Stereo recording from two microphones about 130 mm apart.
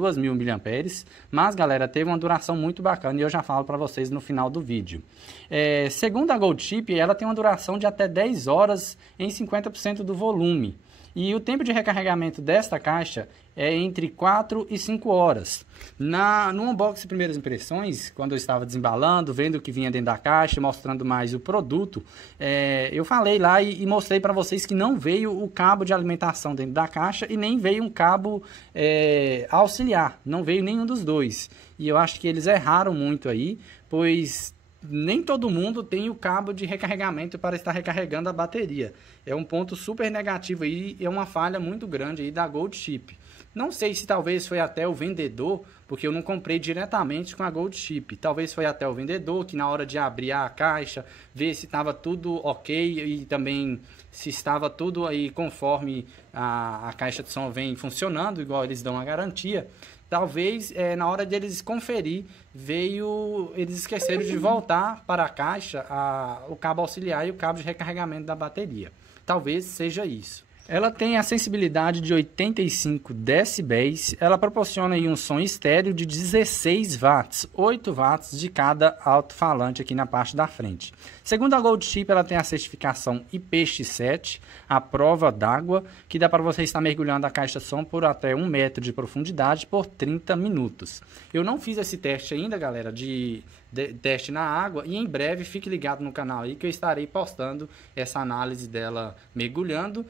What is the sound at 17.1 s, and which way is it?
Speech, 45° right (ahead or behind).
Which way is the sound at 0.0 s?
10° right (ahead or behind).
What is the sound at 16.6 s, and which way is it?
Speech, 20° right (ahead or behind).